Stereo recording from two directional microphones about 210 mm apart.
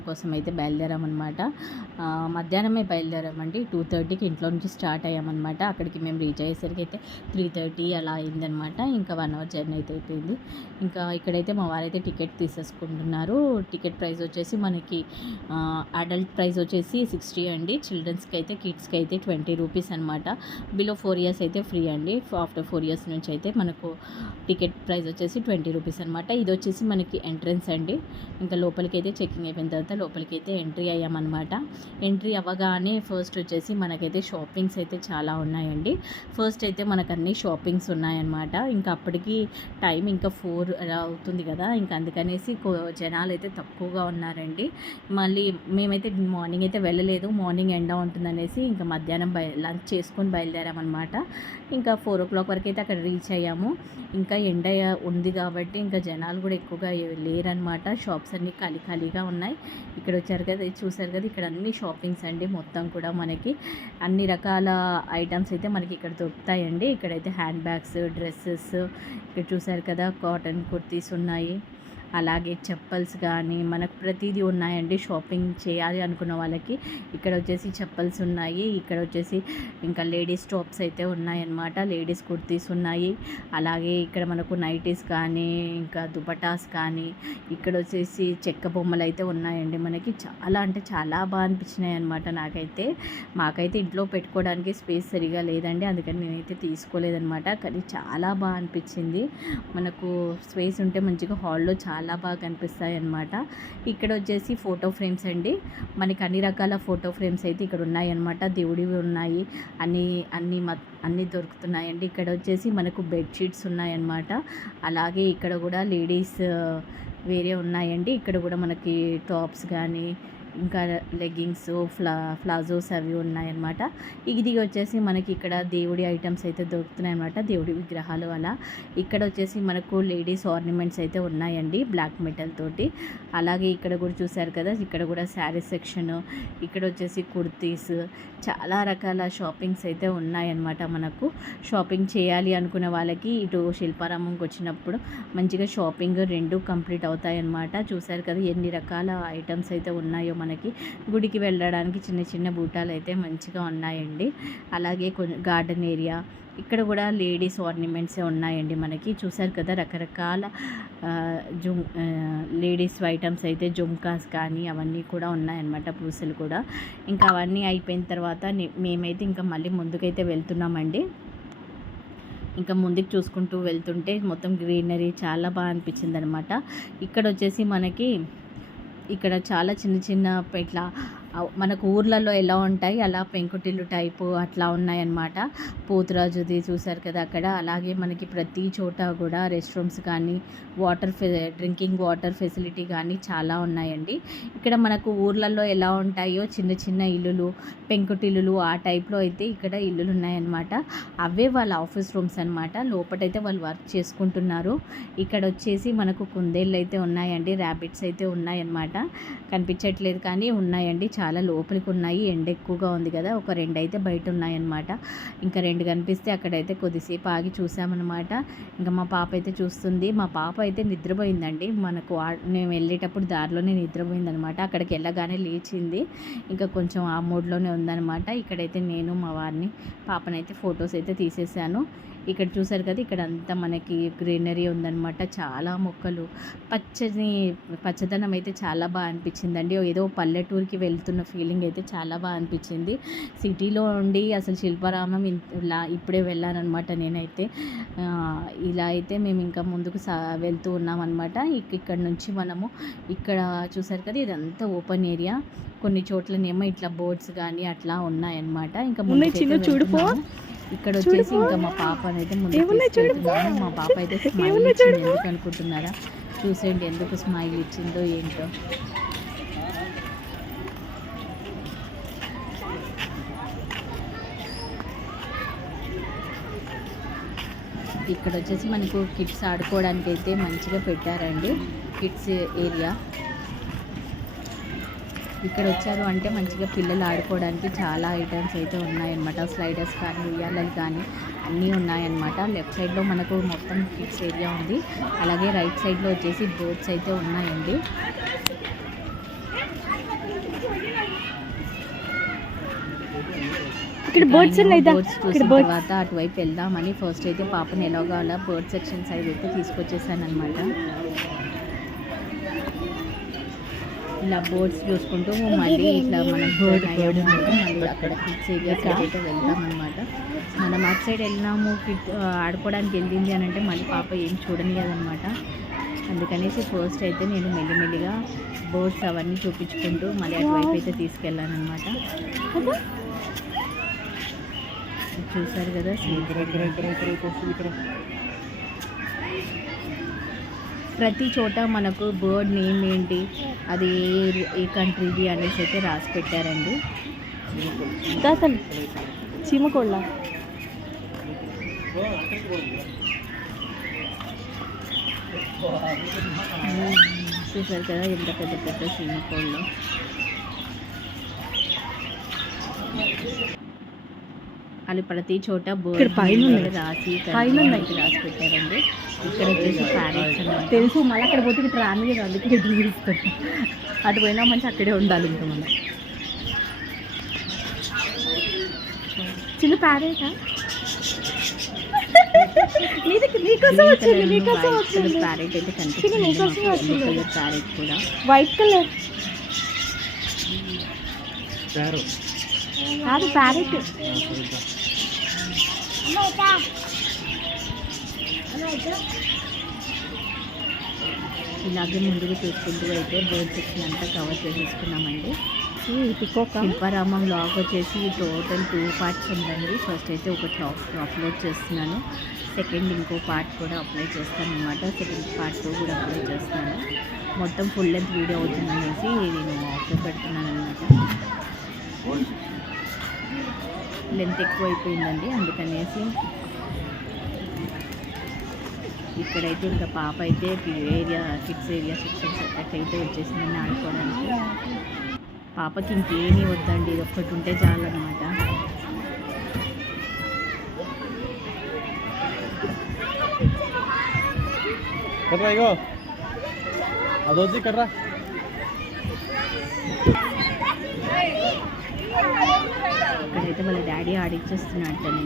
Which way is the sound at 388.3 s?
Centre (ahead or behind).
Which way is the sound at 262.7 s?
15° left (ahead or behind).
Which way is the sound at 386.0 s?
5° left (ahead or behind).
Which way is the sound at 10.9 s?
15° left (ahead or behind).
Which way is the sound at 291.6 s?
15° left (ahead or behind).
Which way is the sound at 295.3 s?
15° left (ahead or behind).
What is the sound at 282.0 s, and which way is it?
Speech, 15° left (ahead or behind).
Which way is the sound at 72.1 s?
15° left (ahead or behind).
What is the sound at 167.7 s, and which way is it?
A woman's voice, 10° left (ahead or behind).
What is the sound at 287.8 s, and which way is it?
A woman's voice, 15° left (ahead or behind).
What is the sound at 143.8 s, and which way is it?
Speech, 10° left (ahead or behind).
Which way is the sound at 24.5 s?
25° left (ahead or behind).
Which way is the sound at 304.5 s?
Centre (ahead or behind).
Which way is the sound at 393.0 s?
5° left (ahead or behind).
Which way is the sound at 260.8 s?
15° left (ahead or behind).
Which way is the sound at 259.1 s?
5° left (ahead or behind).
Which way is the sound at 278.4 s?
15° left (ahead or behind).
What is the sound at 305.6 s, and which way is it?
A woman's voice, 15° left (ahead or behind).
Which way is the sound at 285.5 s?
15° left (ahead or behind).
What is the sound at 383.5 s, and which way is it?
Speech, 10° left (ahead or behind).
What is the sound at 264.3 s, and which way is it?
Speech, 15° left (ahead or behind).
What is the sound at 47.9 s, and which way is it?
A woman's voice, 15° left (ahead or behind).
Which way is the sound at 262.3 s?
Centre (ahead or behind).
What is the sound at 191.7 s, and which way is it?
A woman's voice, 15° left (ahead or behind).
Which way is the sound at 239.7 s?
15° left (ahead or behind).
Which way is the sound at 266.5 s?
15° left (ahead or behind).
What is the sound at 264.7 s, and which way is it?
Speech, centre (ahead or behind).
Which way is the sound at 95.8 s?
15° left (ahead or behind).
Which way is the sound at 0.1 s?
15° left (ahead or behind).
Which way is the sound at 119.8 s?
15° left (ahead or behind).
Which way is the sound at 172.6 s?
10° left (ahead or behind).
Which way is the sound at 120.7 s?
15° left (ahead or behind).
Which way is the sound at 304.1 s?
15° left (ahead or behind).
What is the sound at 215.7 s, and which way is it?
A woman's voice, 15° left (ahead or behind).